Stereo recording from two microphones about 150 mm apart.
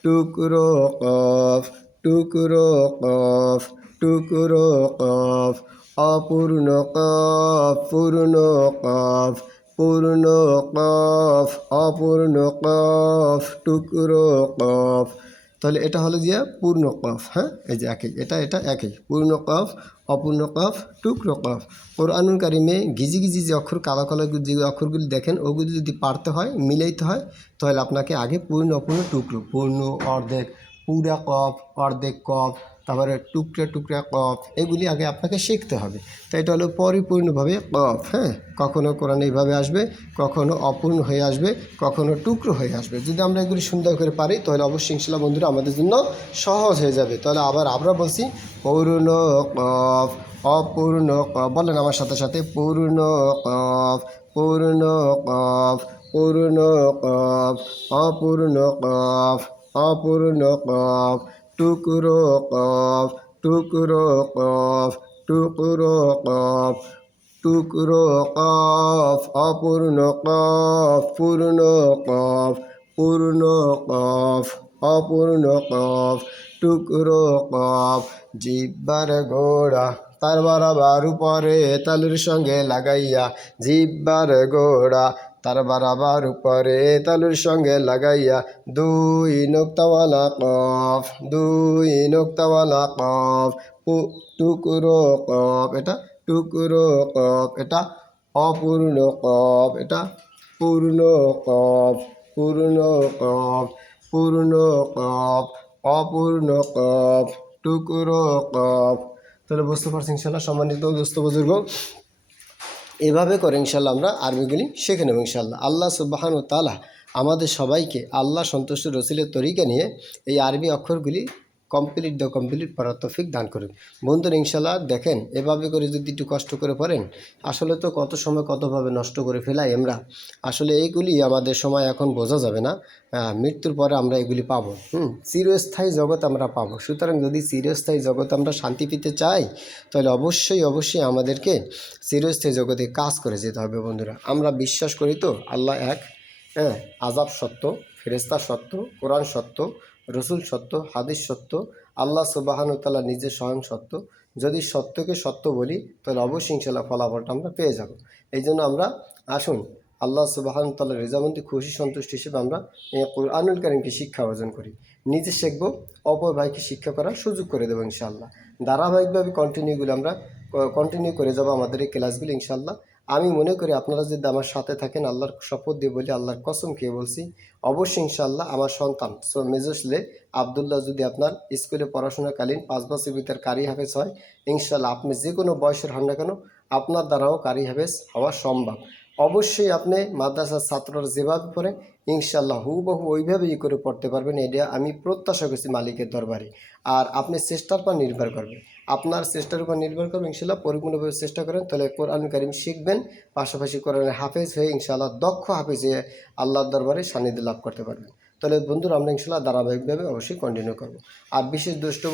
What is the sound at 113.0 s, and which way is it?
Speech, centre (ahead or behind).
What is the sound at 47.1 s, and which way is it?
Speech, centre (ahead or behind).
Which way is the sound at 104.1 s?
5° left (ahead or behind).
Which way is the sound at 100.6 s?
5° left (ahead or behind).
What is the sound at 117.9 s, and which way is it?
Speech, centre (ahead or behind).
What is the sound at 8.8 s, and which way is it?
Speech, 5° right (ahead or behind).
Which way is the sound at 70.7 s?
Centre (ahead or behind).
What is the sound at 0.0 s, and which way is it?
Speech, centre (ahead or behind).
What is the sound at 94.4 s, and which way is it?
Speech, 5° right (ahead or behind).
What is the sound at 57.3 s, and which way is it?
Speech, 5° left (ahead or behind).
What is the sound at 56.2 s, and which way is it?
Mantra, 5° left (ahead or behind).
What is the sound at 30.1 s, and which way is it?
Speech, 15° right (ahead or behind).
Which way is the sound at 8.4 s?
20° left (ahead or behind).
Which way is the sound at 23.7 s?
5° left (ahead or behind).